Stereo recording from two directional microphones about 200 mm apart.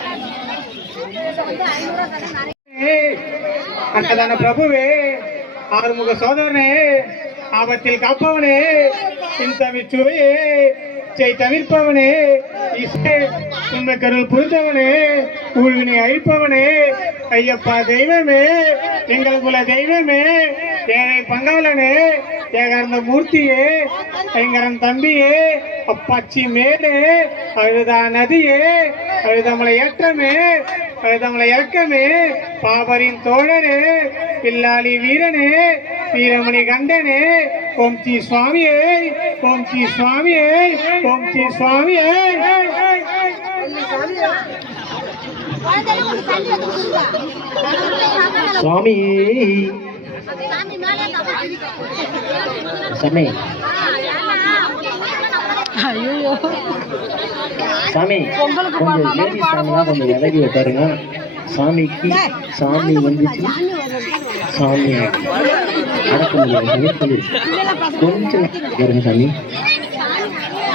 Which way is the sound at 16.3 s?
40° left (ahead or behind).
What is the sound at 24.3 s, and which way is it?
A woman's voice, 40° left (ahead or behind).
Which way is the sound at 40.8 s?
35° left (ahead or behind).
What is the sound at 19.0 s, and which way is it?
A man's voice, 40° left (ahead or behind).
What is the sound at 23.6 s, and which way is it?
Chatter, 45° left (ahead or behind).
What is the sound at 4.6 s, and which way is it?
A man's voice, 50° left (ahead or behind).